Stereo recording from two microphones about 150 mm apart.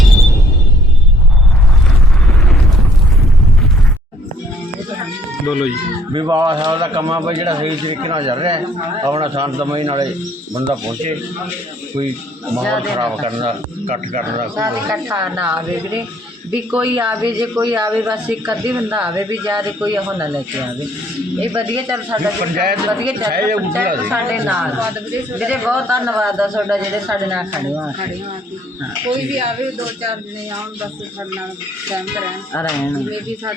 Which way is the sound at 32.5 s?
15° left (ahead or behind).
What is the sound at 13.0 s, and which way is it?
A man's voice, 35° right (ahead or behind).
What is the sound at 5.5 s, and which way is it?
Speech, 5° right (ahead or behind).